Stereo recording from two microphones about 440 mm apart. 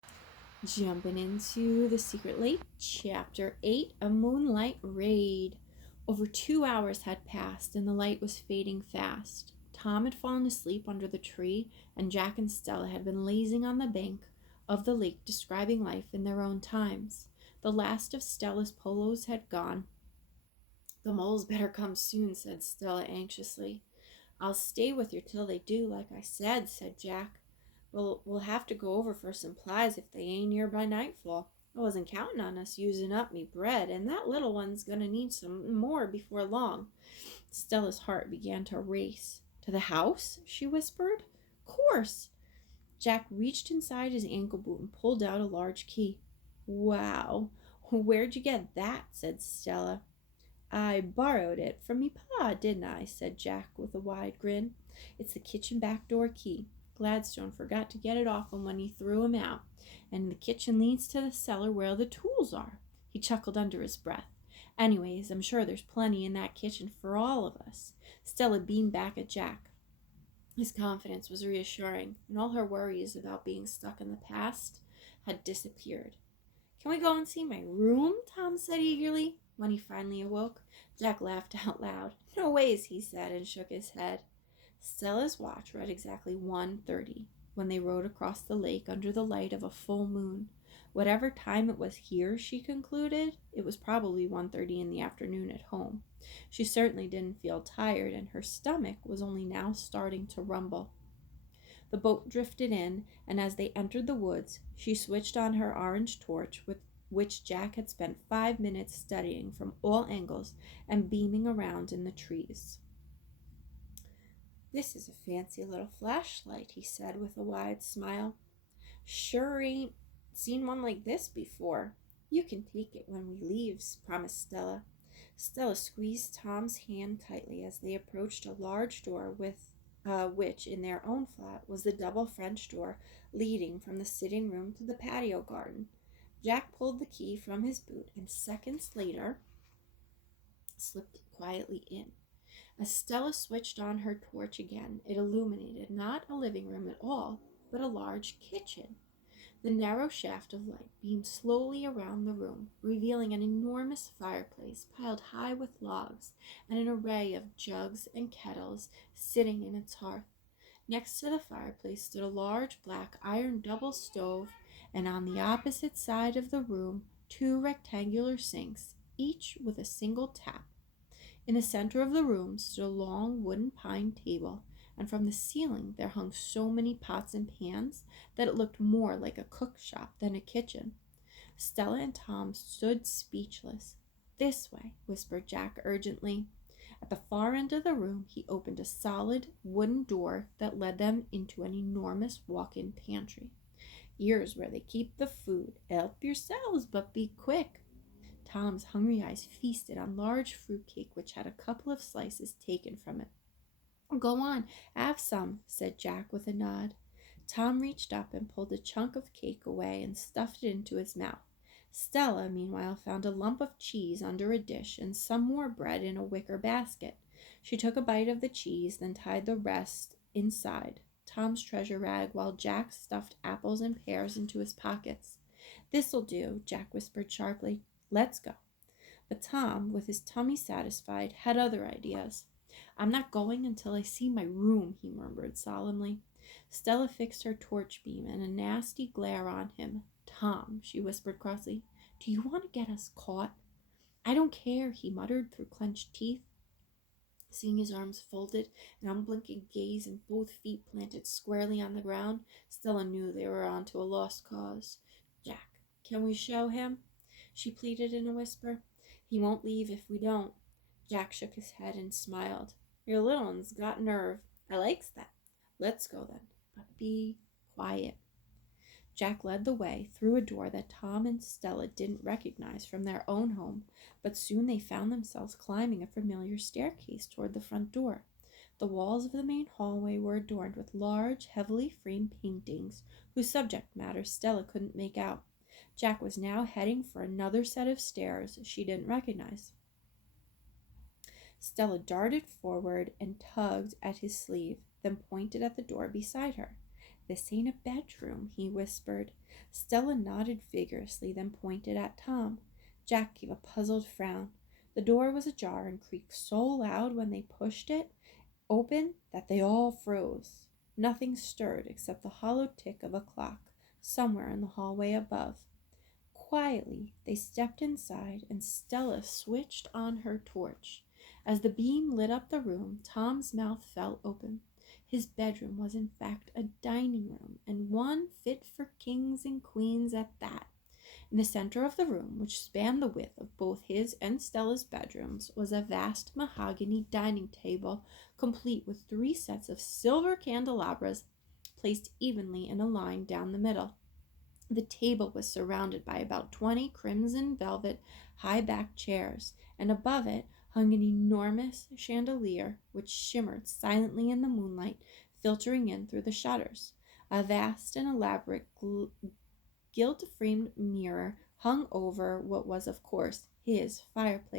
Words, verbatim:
Jumping into The Secret Lake, Chapter eight, A Moonlight Raid. Over two hours had passed, and the light was fading fast. Tom had fallen asleep under the tree, and Jack and Stella had been lazing on the bank of the lake, describing life in their own times. The last of Stella's polos had gone. "The moles better come soon," said Stella anxiously. "I'll stay with you till they do, like I said," said Jack. We'll, we'll have to go over for supplies if they ain't here by nightfall. I wasn't counting on us using up me bread, and that little one's gonna need some more before long." Stella's heart began to race. "To the house?" she whispered. "Course." Jack reached inside his ankle boot and pulled out a large key. "Wow, where'd you get that?" said Stella. "I borrowed it from me pa, didn't I?" said Jack with a wide grin. "It's the kitchen back door key. Gladstone forgot to get it off him when he threw him out, and the kitchen leads to the cellar where the tools are." He chuckled under his breath. "Anyways, I'm sure there's plenty in that kitchen for all of us." Stella beamed back at Jack. His confidence was reassuring, and all her worries about being stuck in the past had disappeared. "Can we go and see my room?" Tom said eagerly when he finally awoke. Jack laughed out loud. "No ways," he said, and shook his head. Stella's watch read exactly one thirty when they rode across the lake under the light of a full moon. Whatever time it was here, she concluded, it was probably one thirty in the afternoon at home. She certainly didn't feel tired, and her stomach was only now starting to rumble. The boat drifted in, and as they entered the woods, she switched on her orange torch, with which Jack had spent five minutes studying from all angles and beaming around in the trees. "This is a fancy little flashlight," he said with a wide smile. "Sure ain't seen one like this before." "You can take it when we leaves," promised Stella. Stella squeezed Tom's hand tightly as they approached a large door with uh, which, in their own flat, was the double French door leading from the sitting room to the patio garden. Jack pulled the key from his boot and seconds later slipped it quietly in. As Stella switched on her torch again, it illuminated not a living room at all, but a large kitchen. The narrow shaft of light beamed slowly around the room, revealing an enormous fireplace piled high with logs and an array of jugs and kettles sitting in its hearth. Next to the fireplace stood a large black iron double stove, and on the opposite side of the room, two rectangular sinks, each with a single tap. In the center of the room stood a long wooden pine table, and from the ceiling there hung so many pots and pans that it looked more like a cook shop than a kitchen. Stella and Tom stood speechless. "This way," whispered Jack urgently. At the far end of the room, he opened a solid wooden door that led them into an enormous walk-in pantry. "Here's where they keep the food. Help yourselves, but be quick." Tom's hungry eyes feasted on large fruit cake which had a couple of slices taken from it. "Go on, have some," said Jack with a nod. Tom reached up and pulled a chunk of cake away and stuffed it into his mouth. Stella, meanwhile, found a lump of cheese under a dish and some more bread in a wicker basket. She took a bite of the cheese, then tied the rest inside Tom's treasure rag, while Jack stuffed apples and pears into his pockets. "This'll do," Jack whispered sharply. "Let's go." But Tom, with his tummy satisfied, had other ideas. "I'm not going until I see my room," he murmured solemnly. Stella fixed her torch beam and a nasty glare on him. "Tom," she whispered crossly, "do you want to get us caught?" "I don't care," he muttered through clenched teeth. Seeing his arms folded, an unblinking gaze, and both feet planted squarely on the ground, Stella knew they were on to a lost cause. "Jack, can we show him?" she pleaded in a whisper. "He won't leave if we don't." Jack shook his head and smiled. "Your little one's got nerve. I likes that. Let's go then, but be quiet." Jack led the way through a door that Tom and Stella didn't recognize from their own home, but soon they found themselves climbing a familiar staircase toward the front door. The walls of the main hallway were adorned with large, heavily framed paintings, whose subject matter Stella couldn't make out. Jack was now heading for another set of stairs she didn't recognize. Stella darted forward and tugged at his sleeve, then pointed at the door beside her. "This ain't a bedroom," he whispered. Stella nodded vigorously, then pointed at Tom. Jack gave a puzzled frown. The door was ajar and creaked so loud when they pushed it open that they all froze. Nothing stirred except the hollow tick of a clock somewhere in the hallway above. Quietly, they stepped inside, and Stella switched on her torch. As the beam lit up the room, Tom's mouth fell open. His bedroom was in fact a dining room, and one fit for kings and queens at that. In the center of the room, which spanned the width of both his and Stella's bedrooms, was a vast mahogany dining table, complete with three sets of silver candelabras placed evenly in a line down the middle. The table was surrounded by about twenty crimson velvet high-backed chairs, and above it hung an enormous chandelier which shimmered silently in the moonlight filtering in through the shutters. A vast and elaborate gl- gilt-framed mirror hung over what was, of course, his fireplace.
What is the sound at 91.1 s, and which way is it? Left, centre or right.
Speech, centre.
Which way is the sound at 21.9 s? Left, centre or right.
Centre.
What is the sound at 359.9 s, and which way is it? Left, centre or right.
Speech, centre.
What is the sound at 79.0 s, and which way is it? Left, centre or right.
Speech, centre.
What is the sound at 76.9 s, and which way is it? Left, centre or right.
Speech, centre.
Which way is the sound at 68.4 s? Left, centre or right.
Centre.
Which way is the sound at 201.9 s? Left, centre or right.
Centre.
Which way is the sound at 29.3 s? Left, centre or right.
Centre.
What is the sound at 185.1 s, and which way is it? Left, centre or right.
Speech, centre.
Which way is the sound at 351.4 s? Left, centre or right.
Centre.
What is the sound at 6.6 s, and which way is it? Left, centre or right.
Speech, centre.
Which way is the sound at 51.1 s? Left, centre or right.
Centre.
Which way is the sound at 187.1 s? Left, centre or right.
Centre.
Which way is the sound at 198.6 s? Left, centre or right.
Centre.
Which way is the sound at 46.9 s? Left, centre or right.
Centre.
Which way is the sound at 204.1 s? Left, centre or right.
Centre.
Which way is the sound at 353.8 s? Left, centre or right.
Centre.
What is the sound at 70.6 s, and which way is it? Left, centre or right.
Speech, centre.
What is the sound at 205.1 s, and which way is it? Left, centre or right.
Speech, centre.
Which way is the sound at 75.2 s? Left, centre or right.
Centre.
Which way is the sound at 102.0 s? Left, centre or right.
Centre.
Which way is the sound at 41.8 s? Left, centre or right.
Centre.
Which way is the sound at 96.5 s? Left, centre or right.
Centre.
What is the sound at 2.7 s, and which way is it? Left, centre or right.
Speech, centre.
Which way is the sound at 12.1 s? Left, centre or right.
Centre.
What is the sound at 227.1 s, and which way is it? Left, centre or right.
Speech, centre.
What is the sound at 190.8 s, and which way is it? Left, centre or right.
Speech, centre.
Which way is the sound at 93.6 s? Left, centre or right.
Centre.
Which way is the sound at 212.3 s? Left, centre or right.
Centre.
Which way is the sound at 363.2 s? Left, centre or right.
Centre.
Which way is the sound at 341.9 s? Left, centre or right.
Centre.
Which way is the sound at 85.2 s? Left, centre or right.
Centre.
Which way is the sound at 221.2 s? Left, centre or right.
Centre.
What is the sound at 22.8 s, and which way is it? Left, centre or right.
Speech, centre.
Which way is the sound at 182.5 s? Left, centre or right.
Centre.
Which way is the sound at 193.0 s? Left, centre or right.
Centre.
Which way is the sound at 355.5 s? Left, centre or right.
Centre.